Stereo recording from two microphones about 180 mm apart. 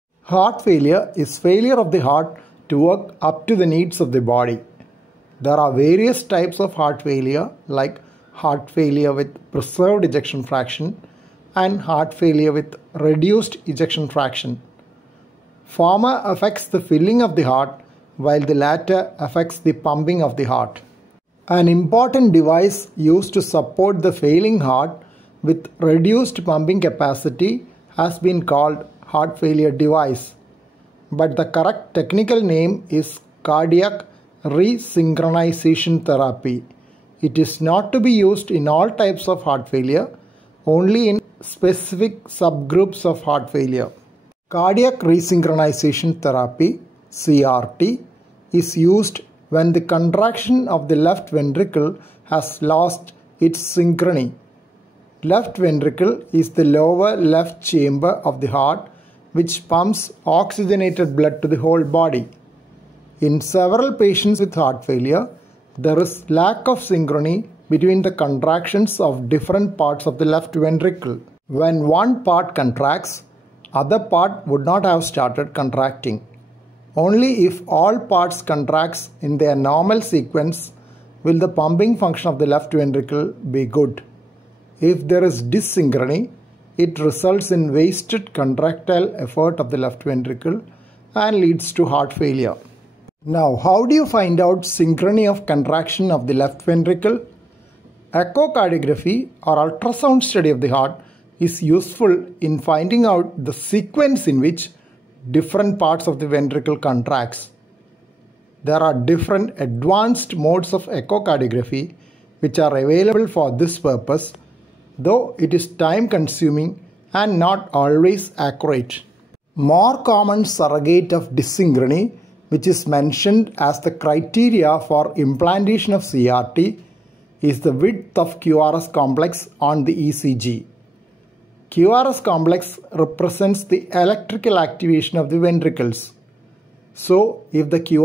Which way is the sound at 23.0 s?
15° left (ahead or behind).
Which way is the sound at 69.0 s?
10° left (ahead or behind).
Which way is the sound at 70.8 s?
20° right (ahead or behind).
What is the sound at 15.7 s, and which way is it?
Speech, 5° left (ahead or behind).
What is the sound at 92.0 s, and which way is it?
Speech, 5° left (ahead or behind).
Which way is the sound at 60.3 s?
5° left (ahead or behind).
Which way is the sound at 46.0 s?
15° left (ahead or behind).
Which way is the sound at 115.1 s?
10° left (ahead or behind).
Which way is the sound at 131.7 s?
10° left (ahead or behind).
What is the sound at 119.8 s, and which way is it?
Speech, 20° left (ahead or behind).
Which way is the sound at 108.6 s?
5° left (ahead or behind).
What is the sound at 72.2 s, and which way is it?
Speech, 10° left (ahead or behind).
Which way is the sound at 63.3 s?
15° left (ahead or behind).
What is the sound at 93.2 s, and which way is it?
Speech, 20° left (ahead or behind).